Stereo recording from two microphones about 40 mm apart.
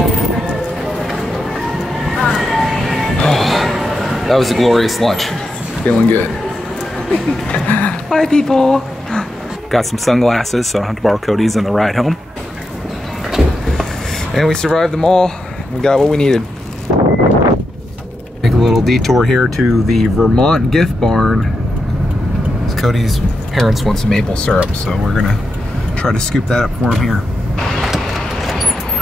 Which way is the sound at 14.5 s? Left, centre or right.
Centre.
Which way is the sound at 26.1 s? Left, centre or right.
Centre.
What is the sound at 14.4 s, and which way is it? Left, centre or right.
Speech, centre.